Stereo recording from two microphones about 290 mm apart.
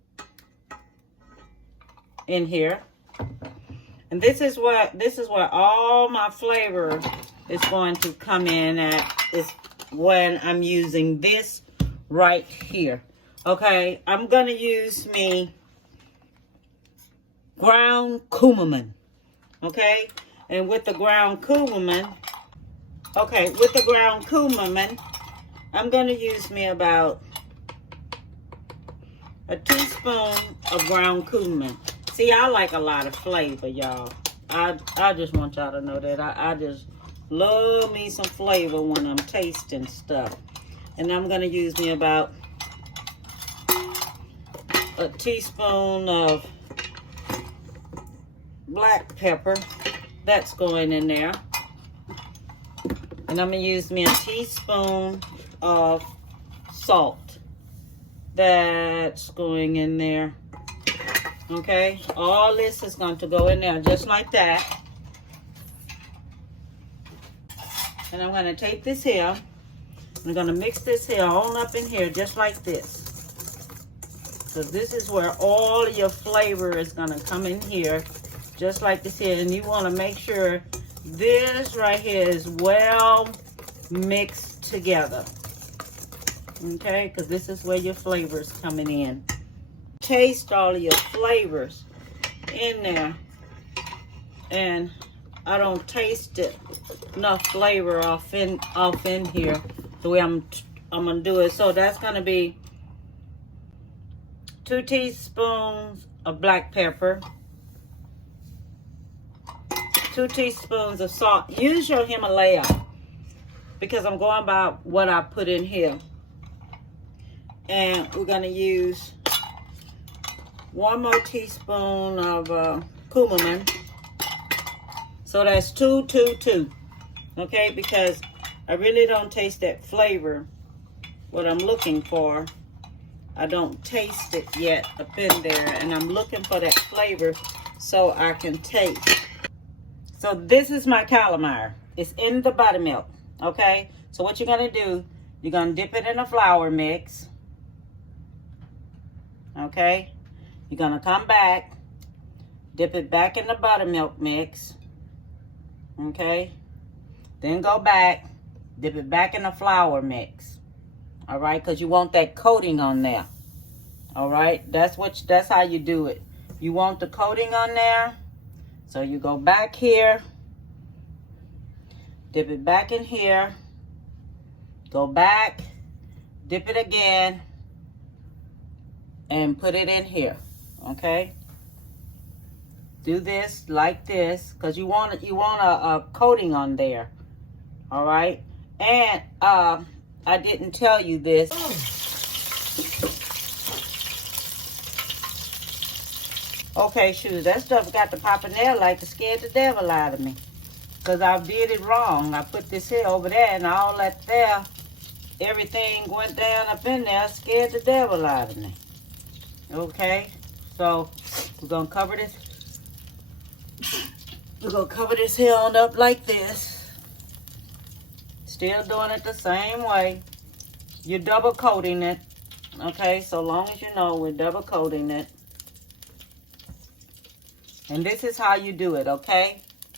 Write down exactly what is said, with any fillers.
in here. And this is what, this is what all my flavor is going to come in at, is when I'm using this right here. Okay, I'm going to use me ground cumin. Okay, and with the ground cumin, okay, with the ground cumin, I'm going to use me about a teaspoon of ground cumin. See, I like a lot of flavor, y'all. I, I just want y'all to know that. I, I just love me some flavor when I'm tasting stuff. And I'm going to use me about a teaspoon of black pepper. That's going in there. And I'm going to use me a teaspoon of salt. That's going in there. Okay, all this is going to go in there just like that. And I'm going to take this here. I'm going to mix this here on up in here just like this. Because this is where all of your flavor is going to come in here. Just like this here. And you want to make sure this right here is well mixed together. Okay, because this is where your flavor is coming in. Taste all of your flavors in there, and I don't taste it enough flavor off in off in here the way I'm I'm gonna do it. So that's gonna be two teaspoons of black pepper, two teaspoons of salt. Use your Himalaya because I'm going by what I put in here, and we're gonna use one more teaspoon of uh, cumin. So that's two, two, two. Okay, because I really don't taste that flavor, what I'm looking for. I don't taste it yet up in there, and I'm looking for that flavor so I can taste. So this is my calamari. It's in the buttermilk. Okay, so what you're gonna do, you're gonna dip it in a flour mix. Okay. You're going to come back, dip it back in the buttermilk mix, okay? Then go back, dip it back in the flour mix, all right? Because you want that coating on there, all right? That's what. You, that's how you do it. You want the coating on there, so you go back here, dip it back in here, go back, dip it again, and put it in here. Okay, do this like this because you want you want a, a coating on there. All right, and uh, I didn't tell you this. Okay, shoot, that stuff got to pop in there like it scared the devil out of me because I did it wrong. I put this here over there and all that there, everything went down up in there, scared the devil out of me. Okay. So we're gonna cover this. We're gonna cover this here on up like this. Still doing it the same way. You're double coating it. Okay, so long as you know we're double coating it. And this is how you do it, okay?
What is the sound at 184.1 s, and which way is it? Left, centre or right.
Speech, centre.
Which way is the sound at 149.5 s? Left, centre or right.
Centre.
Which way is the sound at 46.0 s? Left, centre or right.
Left.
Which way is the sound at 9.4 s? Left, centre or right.
Left.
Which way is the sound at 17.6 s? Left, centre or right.
Left.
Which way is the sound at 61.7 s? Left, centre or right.
Left.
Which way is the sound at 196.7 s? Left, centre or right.
Centre.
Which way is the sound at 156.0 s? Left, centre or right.
Centre.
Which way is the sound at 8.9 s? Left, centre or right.
Centre.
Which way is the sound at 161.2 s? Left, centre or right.
Centre.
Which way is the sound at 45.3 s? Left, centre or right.
Left.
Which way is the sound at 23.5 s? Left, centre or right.
Left.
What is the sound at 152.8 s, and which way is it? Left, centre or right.
Speech, centre.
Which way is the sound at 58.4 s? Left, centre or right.
Left.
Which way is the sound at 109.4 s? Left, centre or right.
Centre.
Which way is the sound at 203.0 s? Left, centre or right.
Centre.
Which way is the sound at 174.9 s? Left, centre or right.
Centre.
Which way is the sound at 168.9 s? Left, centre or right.
Centre.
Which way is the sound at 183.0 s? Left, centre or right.
Centre.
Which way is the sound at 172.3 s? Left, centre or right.
Centre.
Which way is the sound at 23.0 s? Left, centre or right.
Left.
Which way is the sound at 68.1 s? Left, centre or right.
Left.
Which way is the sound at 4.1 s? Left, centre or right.
Left.